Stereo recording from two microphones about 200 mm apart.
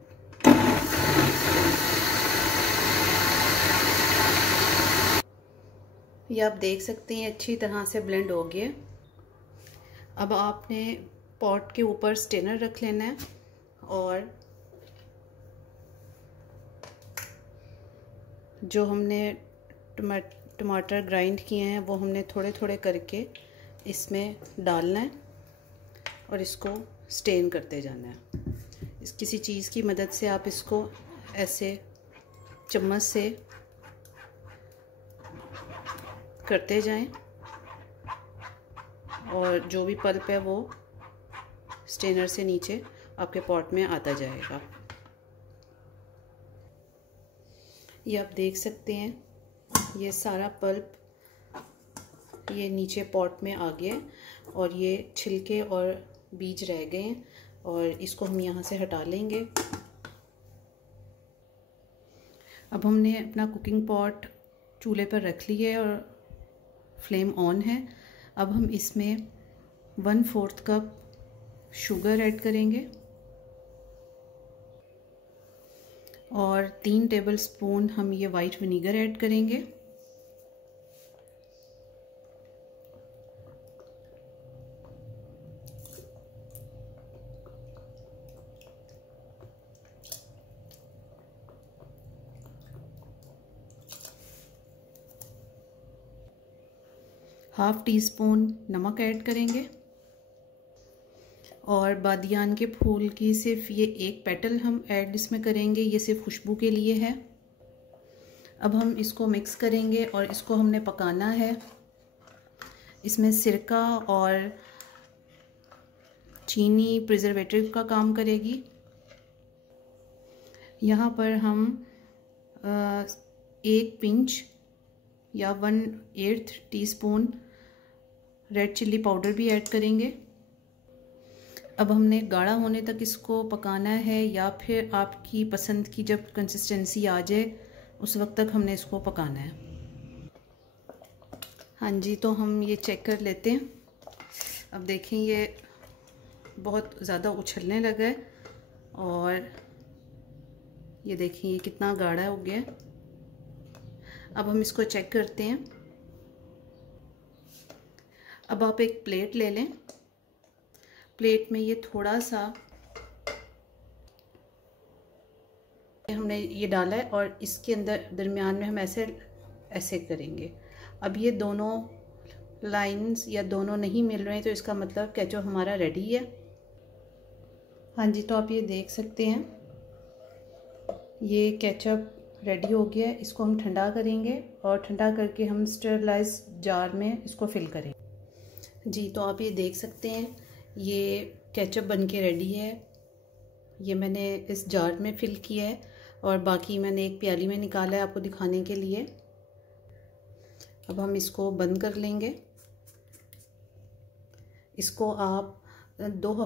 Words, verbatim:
ये आप देख सकते हैं अच्छी तरह से ब्लेंड हो गया। अब आपने पॉट के ऊपर स्टेनर रख लेना है और जो हमने टमाटर ग्राइंड किए हैं वो हमने थोड़े थोड़े करके इसमें डालना है और इसको स्टेन करते जाना है। इस किसी चीज़ की मदद से आप इसको ऐसे चम्मच से करते जाएं और जो भी पल्प है वो स्टेनर से नीचे आपके पॉट में आता जाएगा। ये आप देख सकते हैं ये सारा पल्प ये नीचे पॉट में आ गया है और ये छिलके और बीज रह गए हैं और इसको हम यहाँ से हटा लेंगे। अब हमने अपना कुकिंग पॉट चूल्हे पर रख लिया है और फ्लेम ऑन है। अब हम इसमें one fourth cup sugar add करेंगे और तीन टेबलस्पून हम ये वाइट विनीगर ऐड करेंगे। हाफ टी स्पून नमक ऐड करेंगे और बादियान के फूल की सिर्फ ये एक पेटल हम ऐड इसमें करेंगे, ये सिर्फ खुशबू के लिए है। अब हम इसको मिक्स करेंगे और इसको हमने पकाना है। इसमें सिरका और चीनी प्रिजर्वेटिव का काम करेगी। यहाँ पर हम आ, एक पिंच या one eighth tea spoon red chilli powder भी ऐड करेंगे। अब हमने गाढ़ा होने तक इसको पकाना है या फिर आपकी पसंद की जब कंसिस्टेंसी आ जाए उस वक्त तक हमने इसको पकाना है। हाँ जी, तो हम ये चेक कर लेते हैं। अब देखें ये बहुत ज़्यादा उछलने लगा है और ये देखें ये कितना गाढ़ा हो गया। अब हम इसको चेक करते हैं। अब आप एक प्लेट ले लें। प्लेट में ये थोड़ा सा हमने ये डाला है और इसके अंदर दरमियान में हम ऐसे ऐसे करेंगे। अब ये दोनों लाइंस या दोनों नहीं मिल रहे हैं तो इसका मतलब केचप हमारा रेडी है। हाँ जी, तो आप ये देख सकते हैं ये केचप रेडी हो गया है। इसको हम ठंडा करेंगे और ठंडा करके हम स्टरलाइज जार में इसको फिल करेंगे। जी, तो आप ये देख सकते हैं ये केचप बन के रेडी है। ये मैंने इस जार में फिल किया है और बाकी मैंने एक प्याली में निकाला है आपको दिखाने के लिए। अब हम इसको बंद कर लेंगे। इसको आप दो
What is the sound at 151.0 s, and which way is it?
Speech, 50° left (ahead or behind).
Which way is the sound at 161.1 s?
55° left (ahead or behind).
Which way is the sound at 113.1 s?
50° left (ahead or behind).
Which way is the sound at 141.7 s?
35° left (ahead or behind).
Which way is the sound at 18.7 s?
35° left (ahead or behind).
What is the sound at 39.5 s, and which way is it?
A woman's voice, 45° left (ahead or behind).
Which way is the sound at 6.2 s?
Centre (ahead or behind).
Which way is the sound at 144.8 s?
50° left (ahead or behind).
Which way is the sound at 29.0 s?
45° left (ahead or behind).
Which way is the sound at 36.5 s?
45° left (ahead or behind).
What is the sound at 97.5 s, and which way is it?
Speech, 45° left (ahead or behind).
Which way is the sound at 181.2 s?
25° left (ahead or behind).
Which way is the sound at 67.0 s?
45° left (ahead or behind).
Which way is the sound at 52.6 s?
35° left (ahead or behind).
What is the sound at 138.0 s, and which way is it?
Speech, 50° left (ahead or behind).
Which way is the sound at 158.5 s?
50° left (ahead or behind).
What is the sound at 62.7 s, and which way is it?
Speech, 50° left (ahead or behind).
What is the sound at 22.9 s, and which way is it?
Speech, 35° left (ahead or behind).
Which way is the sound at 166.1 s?
Centre (ahead or behind).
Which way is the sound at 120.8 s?
45° left (ahead or behind).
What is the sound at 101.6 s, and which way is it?
Speech, 45° left (ahead or behind).